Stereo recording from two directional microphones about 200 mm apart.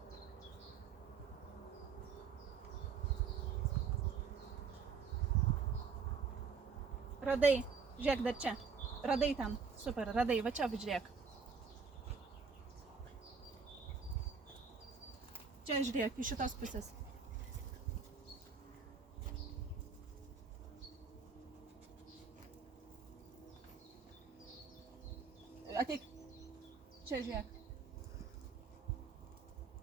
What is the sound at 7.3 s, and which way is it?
Speech, 10° right (ahead or behind).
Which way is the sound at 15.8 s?
40° right (ahead or behind).